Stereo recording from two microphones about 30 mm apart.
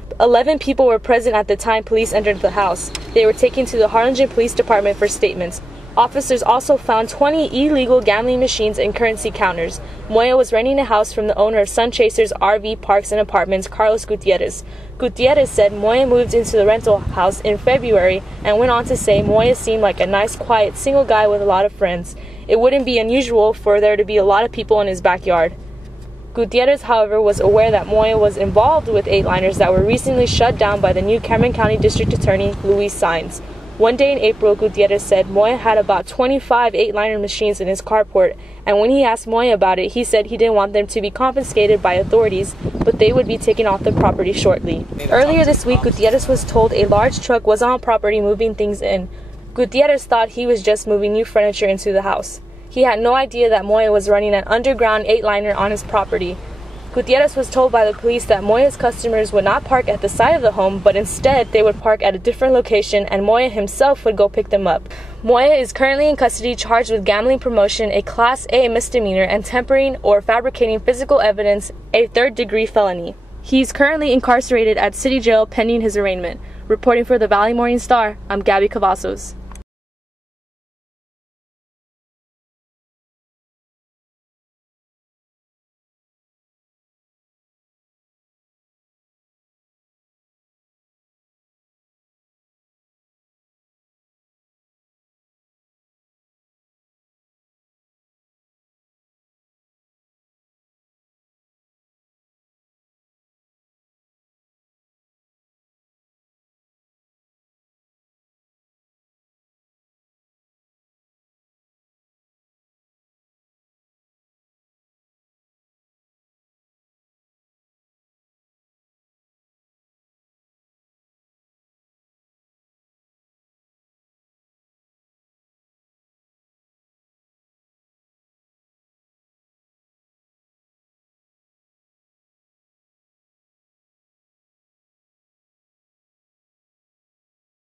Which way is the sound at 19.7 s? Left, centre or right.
Right.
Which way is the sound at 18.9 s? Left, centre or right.
Centre.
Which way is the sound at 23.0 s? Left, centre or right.
Centre.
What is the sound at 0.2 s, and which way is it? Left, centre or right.
Speech, centre.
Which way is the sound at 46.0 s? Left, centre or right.
Centre.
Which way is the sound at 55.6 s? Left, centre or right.
Centre.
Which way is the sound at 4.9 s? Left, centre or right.
Centre.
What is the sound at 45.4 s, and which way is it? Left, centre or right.
Speech, centre.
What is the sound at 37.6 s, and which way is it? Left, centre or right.
Speech, right.